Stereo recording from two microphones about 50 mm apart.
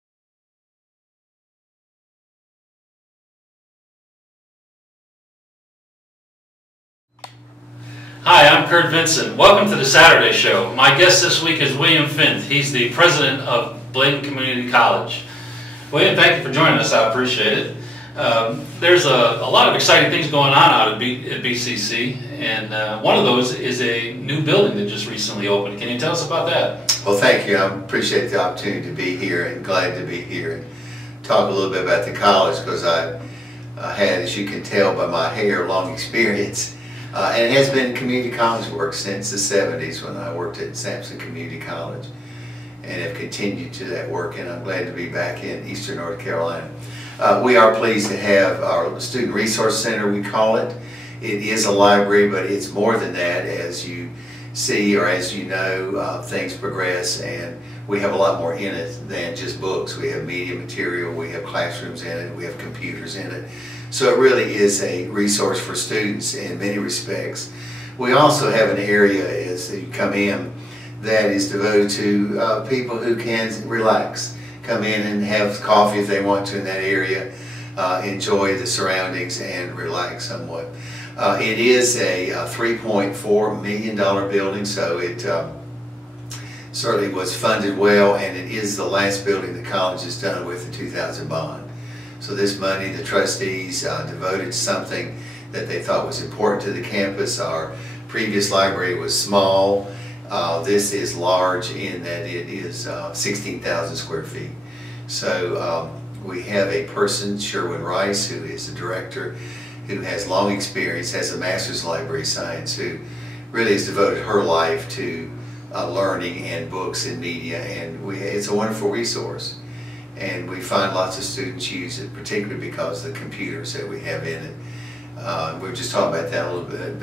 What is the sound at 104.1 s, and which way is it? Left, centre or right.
Speech, centre.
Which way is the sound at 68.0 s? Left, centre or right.
Centre.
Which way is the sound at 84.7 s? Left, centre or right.
Centre.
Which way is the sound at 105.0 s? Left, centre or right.
Centre.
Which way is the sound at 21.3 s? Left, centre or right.
Left.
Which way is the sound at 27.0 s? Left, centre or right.
Centre.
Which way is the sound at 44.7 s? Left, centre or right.
Centre.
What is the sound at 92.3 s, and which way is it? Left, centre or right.
Speech, centre.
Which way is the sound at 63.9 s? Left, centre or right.
Centre.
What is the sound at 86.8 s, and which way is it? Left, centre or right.
Speech, centre.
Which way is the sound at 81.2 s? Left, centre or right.
Centre.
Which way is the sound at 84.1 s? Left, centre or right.
Centre.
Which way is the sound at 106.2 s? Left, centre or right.
Centre.